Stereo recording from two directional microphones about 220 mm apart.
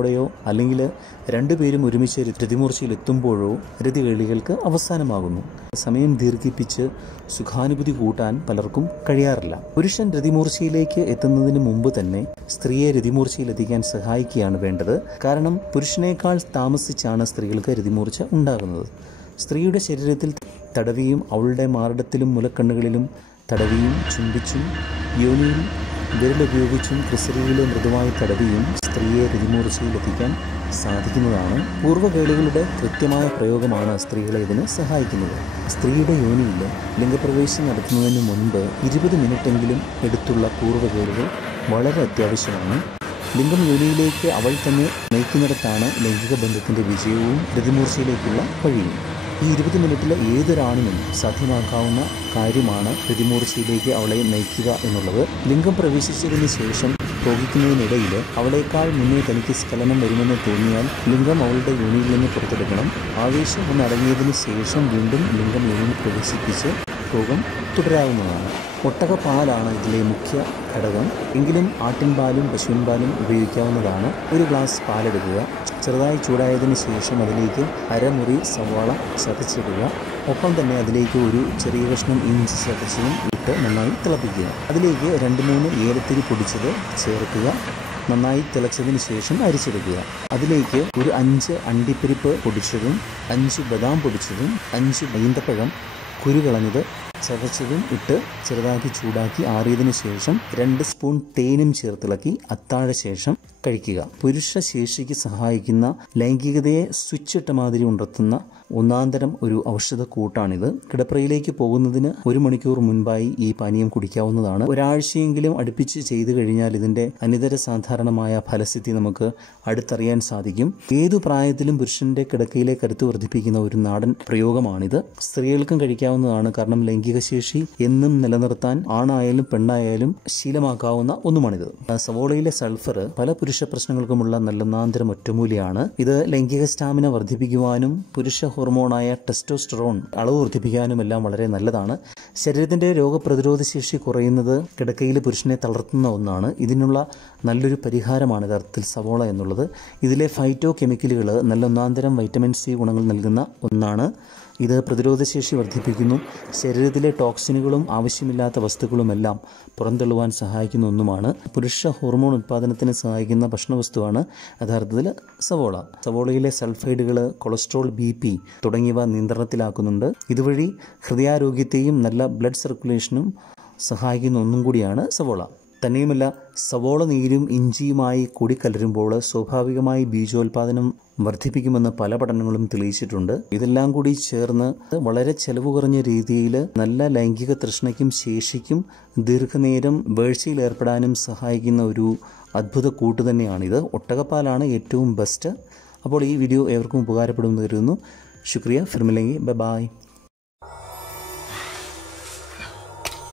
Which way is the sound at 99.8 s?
20° left (ahead or behind).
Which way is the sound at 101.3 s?
15° left (ahead or behind).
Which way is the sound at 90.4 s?
Centre (ahead or behind).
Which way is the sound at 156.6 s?
20° left (ahead or behind).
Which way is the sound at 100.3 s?
Centre (ahead or behind).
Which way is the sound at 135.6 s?
15° left (ahead or behind).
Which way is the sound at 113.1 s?
20° left (ahead or behind).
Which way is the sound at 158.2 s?
20° left (ahead or behind).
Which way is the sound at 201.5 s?
Centre (ahead or behind).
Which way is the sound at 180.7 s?
15° left (ahead or behind).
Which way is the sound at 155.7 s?
Centre (ahead or behind).